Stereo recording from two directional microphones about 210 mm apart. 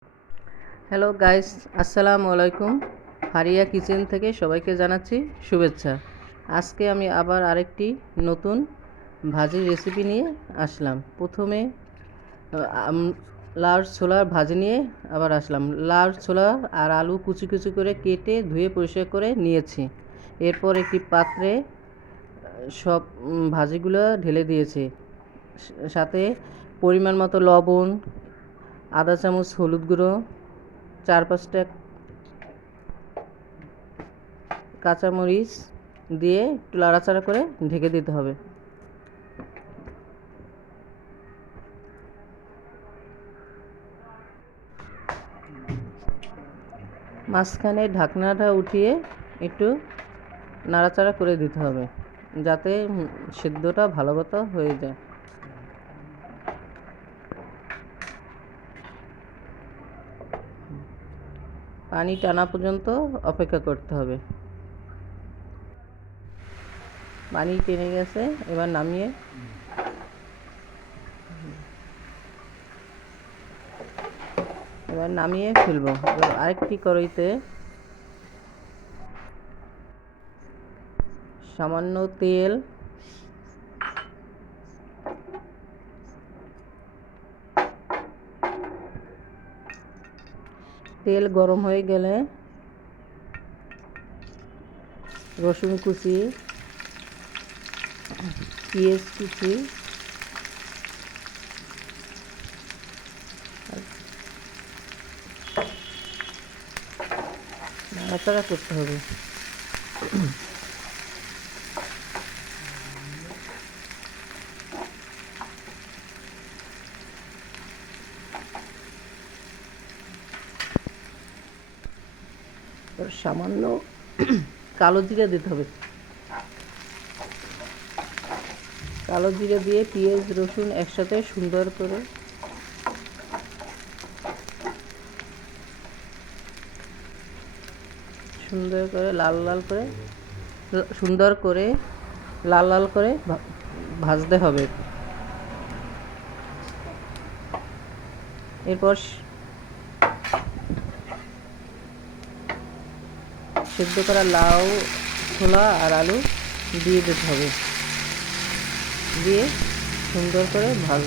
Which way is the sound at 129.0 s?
30° right (ahead or behind).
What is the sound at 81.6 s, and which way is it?
Speech, 25° right (ahead or behind).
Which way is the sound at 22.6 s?
30° right (ahead or behind).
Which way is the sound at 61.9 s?
30° right (ahead or behind).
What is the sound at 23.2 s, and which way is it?
Speech, 30° right (ahead or behind).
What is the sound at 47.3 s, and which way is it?
Speech, 35° right (ahead or behind).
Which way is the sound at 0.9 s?
45° right (ahead or behind).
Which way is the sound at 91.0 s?
35° right (ahead or behind).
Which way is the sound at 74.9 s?
30° right (ahead or behind).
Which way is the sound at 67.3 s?
30° right (ahead or behind).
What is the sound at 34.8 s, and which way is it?
Speech, 30° right (ahead or behind).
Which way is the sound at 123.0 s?
25° right (ahead or behind).